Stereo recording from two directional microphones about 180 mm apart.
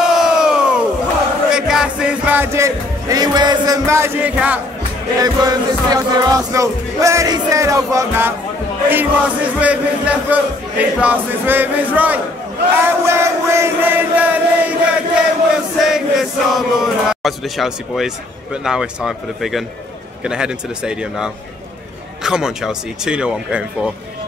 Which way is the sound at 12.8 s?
15° right (ahead or behind).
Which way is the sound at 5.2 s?
20° right (ahead or behind).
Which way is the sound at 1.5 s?
5° right (ahead or behind).